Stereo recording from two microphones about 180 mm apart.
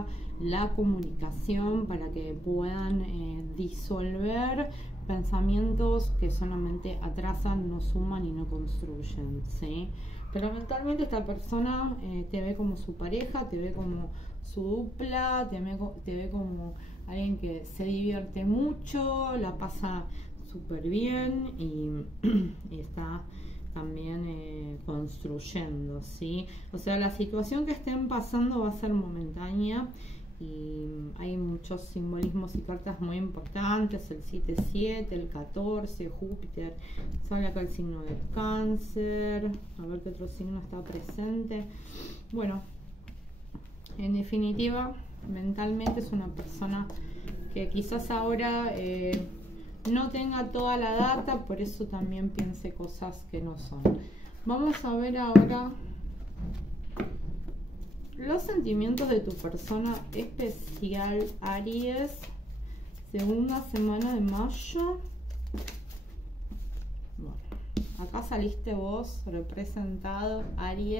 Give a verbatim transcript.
la comunicación para que puedan eh, disolver pensamientos que solamente atrasan, no suman y no construyen, ¿sí? Pero mentalmente esta persona eh, te ve como su pareja, te ve como su dupla, te ve, te ve como alguien que se divierte mucho, la pasa súper bien y, y está también eh, construyendo, ¿sí? O sea, la situación que estén pasando va a ser momentánea y hay muchos simbolismos y cartas muy importantes, el siete siete, el catorce, Júpiter, sale acá el signo de Cáncer, a ver qué otro signo está presente. Bueno, en definitiva, mentalmente es una persona que quizás ahora eh, no tenga toda la data, por eso también piense cosas que no son. Vamos a ver ahora los sentimientos de tu persona especial, Aries, segunda semana de mayo. Bueno, acá saliste vos representado, Aries.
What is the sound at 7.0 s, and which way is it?
A woman's voice, 35° left (ahead or behind).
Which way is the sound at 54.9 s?
40° left (ahead or behind).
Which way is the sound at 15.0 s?
40° left (ahead or behind).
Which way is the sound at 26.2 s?
35° left (ahead or behind).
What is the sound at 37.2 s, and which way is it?
A woman's voice, 40° left (ahead or behind).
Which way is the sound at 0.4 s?
35° left (ahead or behind).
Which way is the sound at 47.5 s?
35° left (ahead or behind).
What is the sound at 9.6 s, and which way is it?
A woman's voice, 35° left (ahead or behind).